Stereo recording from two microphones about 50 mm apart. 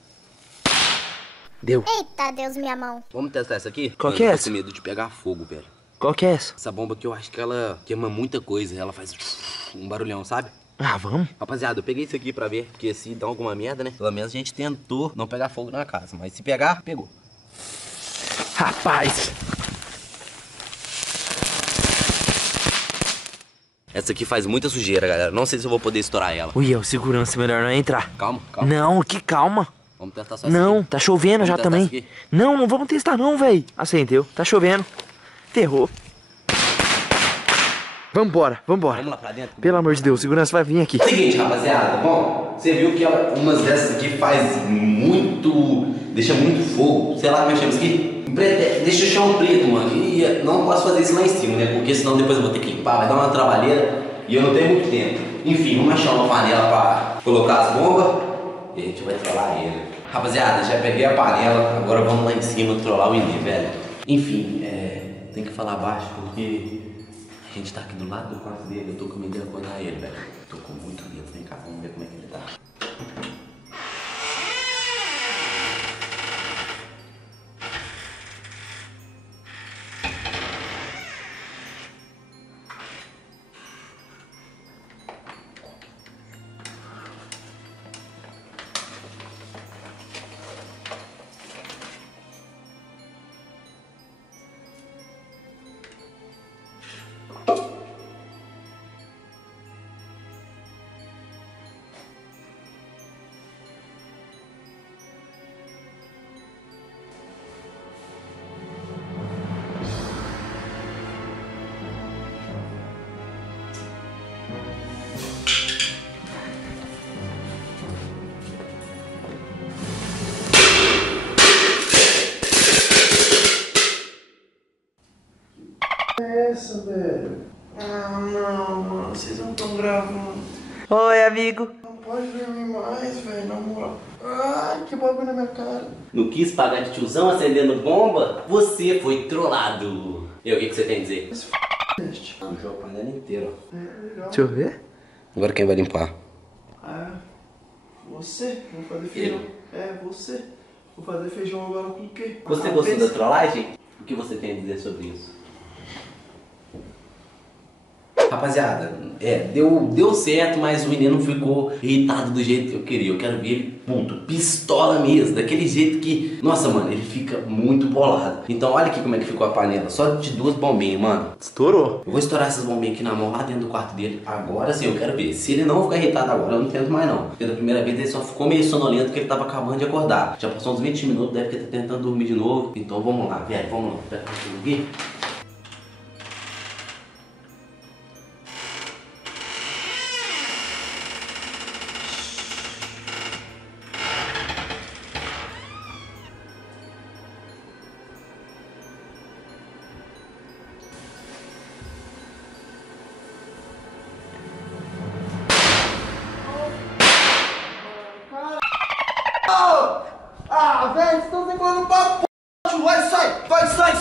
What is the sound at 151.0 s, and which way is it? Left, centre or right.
A man's voice, centre.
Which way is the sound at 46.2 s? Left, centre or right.
Centre.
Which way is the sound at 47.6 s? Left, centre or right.
Centre.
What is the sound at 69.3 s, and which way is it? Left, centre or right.
Speech, centre.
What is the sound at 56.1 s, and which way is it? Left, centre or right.
A man's voice, centre.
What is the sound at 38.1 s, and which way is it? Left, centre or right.
Speech, centre.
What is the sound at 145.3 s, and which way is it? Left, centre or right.
Speech, centre.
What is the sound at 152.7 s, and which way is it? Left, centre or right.
A man's voice, centre.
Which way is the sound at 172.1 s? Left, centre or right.
Centre.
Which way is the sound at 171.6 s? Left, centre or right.
Centre.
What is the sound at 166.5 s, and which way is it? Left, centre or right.
Speech, centre.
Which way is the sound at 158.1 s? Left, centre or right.
Centre.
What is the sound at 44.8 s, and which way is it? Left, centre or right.
Music, centre.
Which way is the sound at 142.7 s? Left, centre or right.
Centre.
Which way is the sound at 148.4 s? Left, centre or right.
Centre.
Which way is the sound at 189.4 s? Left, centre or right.
Centre.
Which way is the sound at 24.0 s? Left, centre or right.
Centre.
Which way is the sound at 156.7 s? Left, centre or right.
Centre.